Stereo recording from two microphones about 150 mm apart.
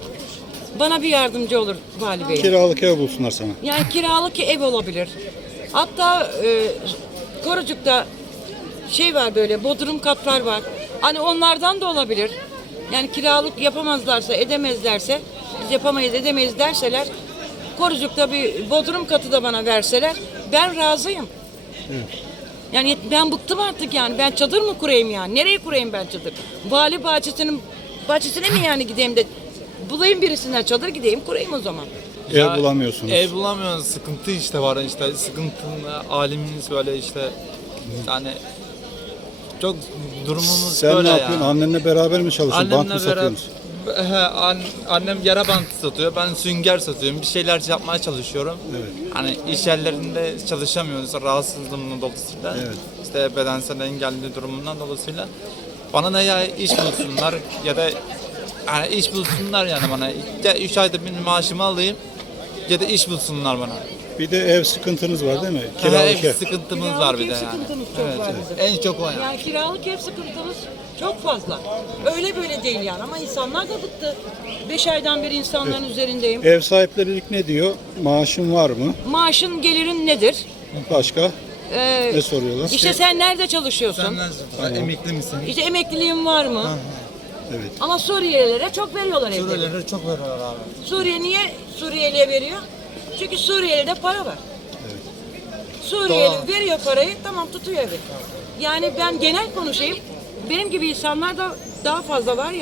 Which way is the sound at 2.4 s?
20° left (ahead or behind).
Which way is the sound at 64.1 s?
15° left (ahead or behind).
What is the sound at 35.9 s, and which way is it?
Speech, centre (ahead or behind).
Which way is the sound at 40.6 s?
25° left (ahead or behind).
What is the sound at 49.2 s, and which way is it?
A man's voice, 10° left (ahead or behind).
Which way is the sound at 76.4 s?
20° left (ahead or behind).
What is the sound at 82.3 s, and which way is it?
Speech, 20° left (ahead or behind).